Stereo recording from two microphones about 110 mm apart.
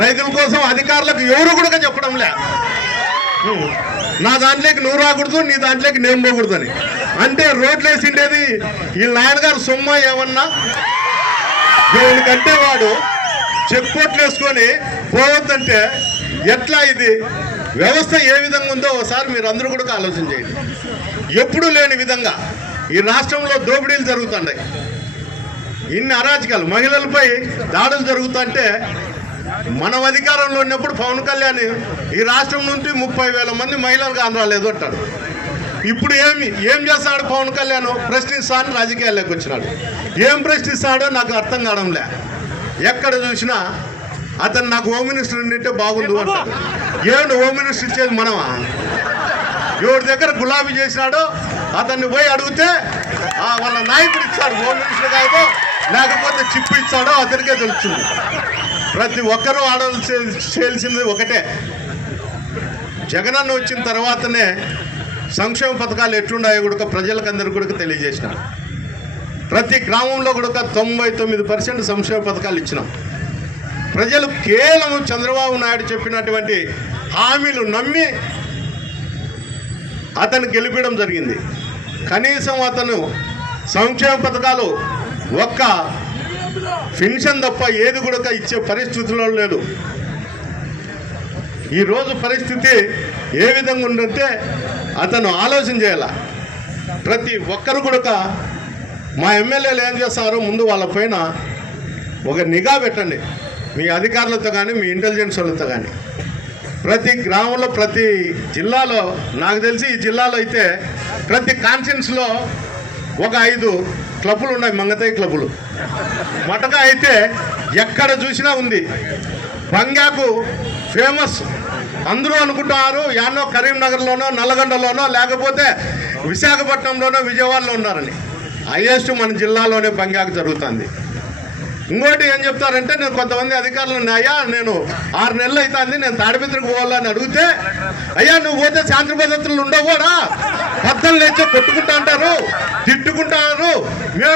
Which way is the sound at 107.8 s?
35° left (ahead or behind).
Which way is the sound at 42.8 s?
10° right (ahead or behind).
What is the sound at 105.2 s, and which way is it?
A man's voice, 5° right (ahead or behind).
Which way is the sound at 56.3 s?
5° right (ahead or behind).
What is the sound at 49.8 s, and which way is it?
A man's voice, 5° right (ahead or behind).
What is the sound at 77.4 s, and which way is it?
A man's voice, 35° left (ahead or behind).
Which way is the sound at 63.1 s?
Centre (ahead or behind).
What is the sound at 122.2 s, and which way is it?
A man's voice, 5° right (ahead or behind).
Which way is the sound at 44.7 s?
5° right (ahead or behind).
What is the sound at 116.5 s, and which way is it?
A man's voice, 5° right (ahead or behind).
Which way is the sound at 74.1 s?
35° left (ahead or behind).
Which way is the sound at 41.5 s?
35° left (ahead or behind).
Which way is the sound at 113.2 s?
5° right (ahead or behind).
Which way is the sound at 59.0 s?
5° right (ahead or behind).